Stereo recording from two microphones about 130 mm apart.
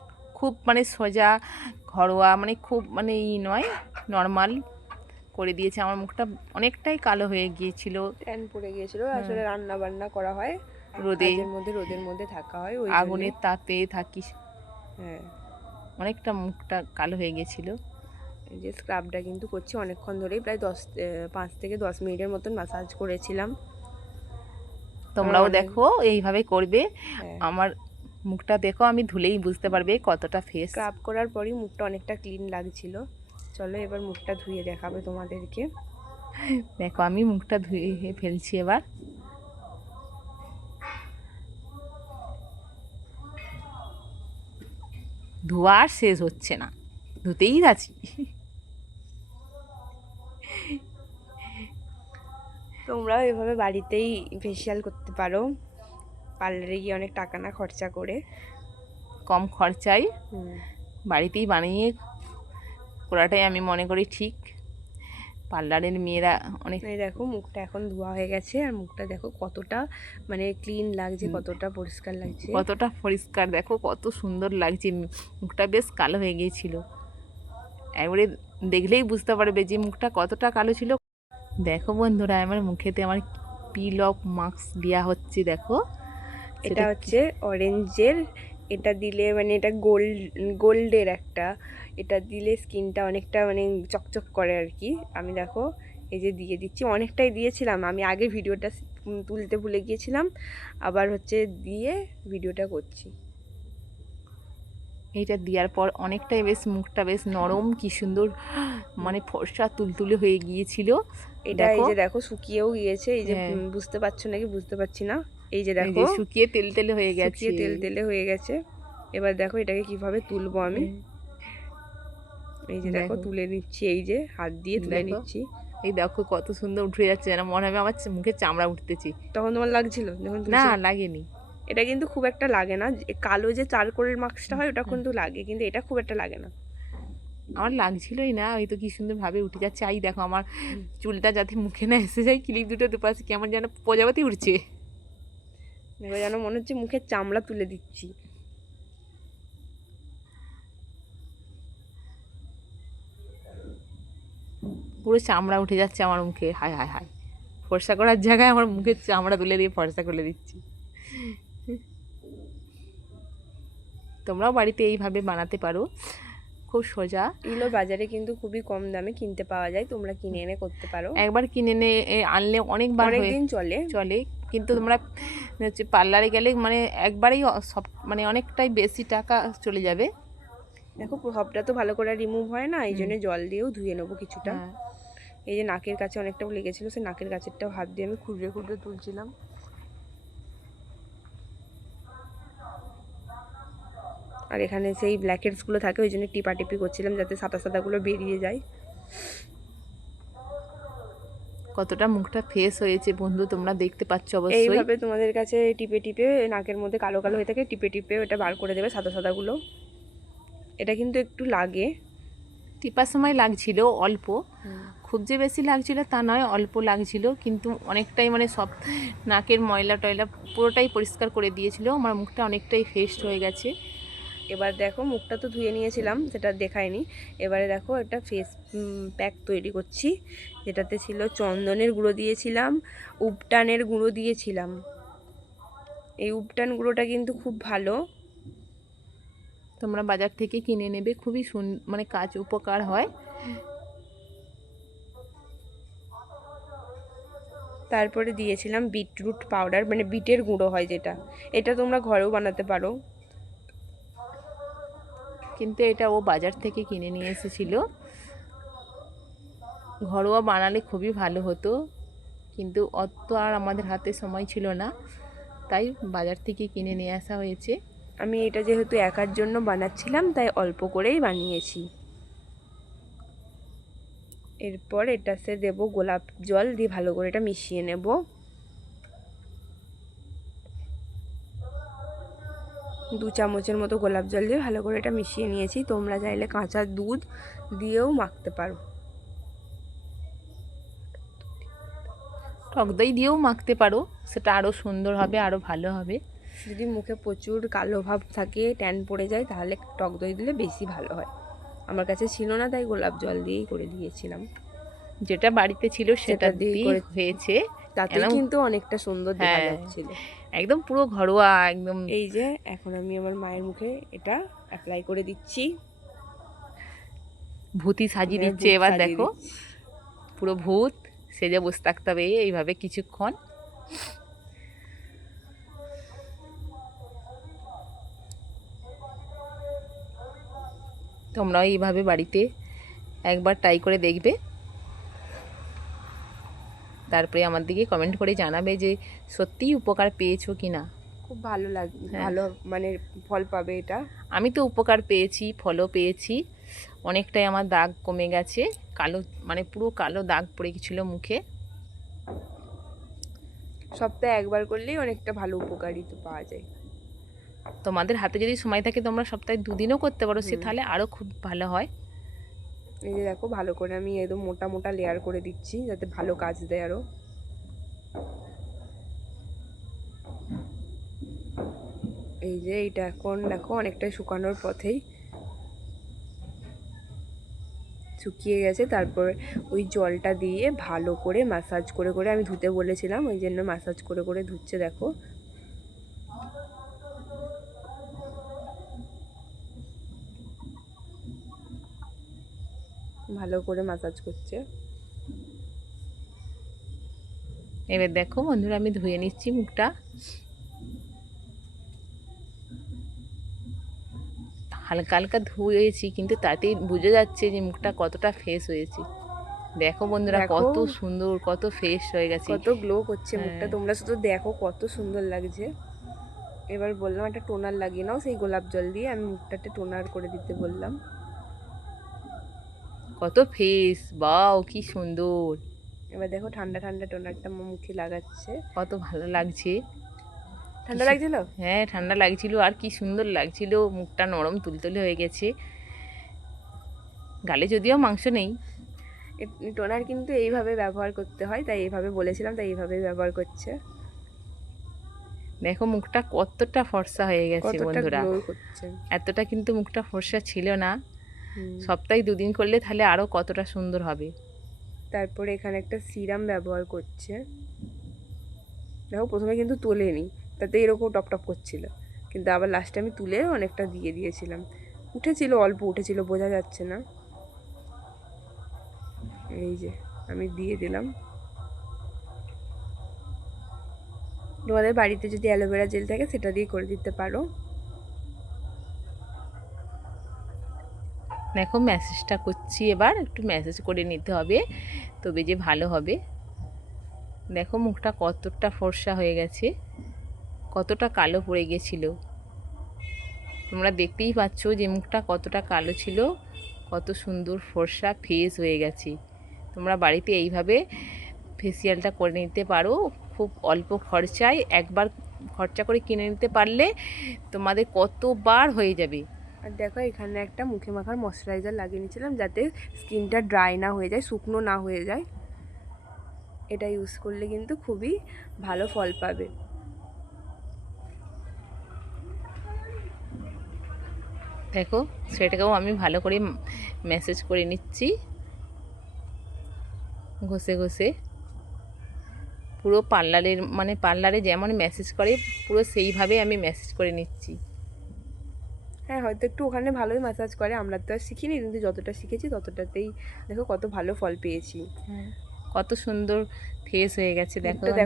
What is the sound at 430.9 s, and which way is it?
Speech, 10° right (ahead or behind).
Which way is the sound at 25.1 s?
15° right (ahead or behind).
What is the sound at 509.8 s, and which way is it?
Speech, 5° left (ahead or behind).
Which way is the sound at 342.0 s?
10° right (ahead or behind).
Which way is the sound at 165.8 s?
20° right (ahead or behind).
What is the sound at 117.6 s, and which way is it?
A woman's voice, 5° left (ahead or behind).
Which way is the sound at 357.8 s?
10° right (ahead or behind).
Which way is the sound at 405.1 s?
15° right (ahead or behind).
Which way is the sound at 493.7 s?
15° right (ahead or behind).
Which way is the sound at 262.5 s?
20° right (ahead or behind).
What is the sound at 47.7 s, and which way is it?
A woman's voice, 20° right (ahead or behind).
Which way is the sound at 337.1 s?
25° right (ahead or behind).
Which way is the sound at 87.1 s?
15° left (ahead or behind).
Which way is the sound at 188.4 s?
10° right (ahead or behind).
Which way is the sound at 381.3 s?
Centre (ahead or behind).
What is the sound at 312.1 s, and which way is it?
Speech, 60° left (ahead or behind).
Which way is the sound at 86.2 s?
20° right (ahead or behind).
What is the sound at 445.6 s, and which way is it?
A woman's voice, 15° right (ahead or behind).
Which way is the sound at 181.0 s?
Centre (ahead or behind).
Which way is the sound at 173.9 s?
20° right (ahead or behind).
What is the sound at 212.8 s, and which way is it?
A woman's voice, 20° right (ahead or behind).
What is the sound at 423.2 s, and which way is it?
A woman's voice, 15° right (ahead or behind).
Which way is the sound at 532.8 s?
20° right (ahead or behind).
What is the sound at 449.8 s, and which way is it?
A woman's voice, 15° right (ahead or behind).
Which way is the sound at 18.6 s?
15° left (ahead or behind).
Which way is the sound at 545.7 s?
15° right (ahead or behind).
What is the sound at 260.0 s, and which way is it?
Speech, 15° right (ahead or behind).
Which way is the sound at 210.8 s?
5° left (ahead or behind).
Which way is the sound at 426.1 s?
Centre (ahead or behind).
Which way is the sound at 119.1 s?
5° left (ahead or behind).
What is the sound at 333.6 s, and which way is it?
A woman's voice, 25° right (ahead or behind).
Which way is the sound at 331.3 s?
20° right (ahead or behind).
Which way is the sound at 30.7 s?
10° left (ahead or behind).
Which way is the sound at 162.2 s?
40° right (ahead or behind).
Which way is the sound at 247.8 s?
10° left (ahead or behind).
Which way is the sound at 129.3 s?
5° left (ahead or behind).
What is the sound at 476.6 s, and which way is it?
Speech, centre (ahead or behind).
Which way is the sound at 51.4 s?
20° right (ahead or behind).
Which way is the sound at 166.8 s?
20° right (ahead or behind).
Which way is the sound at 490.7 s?
15° right (ahead or behind).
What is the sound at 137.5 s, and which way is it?
Speech, 20° right (ahead or behind).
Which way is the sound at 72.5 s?
15° right (ahead or behind).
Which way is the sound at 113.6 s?
5° left (ahead or behind).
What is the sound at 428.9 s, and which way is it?
A woman's voice, 15° right (ahead or behind).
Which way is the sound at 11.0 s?
15° right (ahead or behind).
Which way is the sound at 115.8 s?
15° right (ahead or behind).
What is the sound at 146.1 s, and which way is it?
A woman's voice, 5° left (ahead or behind).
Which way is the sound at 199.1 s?
15° left (ahead or behind).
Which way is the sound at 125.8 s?
20° right (ahead or behind).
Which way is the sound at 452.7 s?
15° right (ahead or behind).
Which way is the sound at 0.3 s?
15° right (ahead or behind).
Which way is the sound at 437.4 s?
15° right (ahead or behind).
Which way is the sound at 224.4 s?
Centre (ahead or behind).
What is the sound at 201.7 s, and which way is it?
A woman's voice, 20° right (ahead or behind).